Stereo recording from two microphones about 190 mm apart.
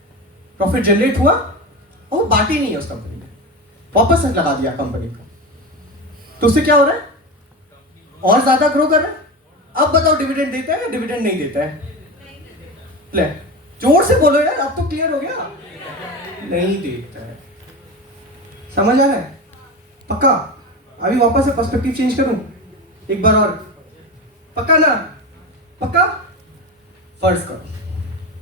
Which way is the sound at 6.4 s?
50° right (ahead or behind).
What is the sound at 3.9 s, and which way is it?
A man's voice, 50° right (ahead or behind).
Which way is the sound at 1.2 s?
50° right (ahead or behind).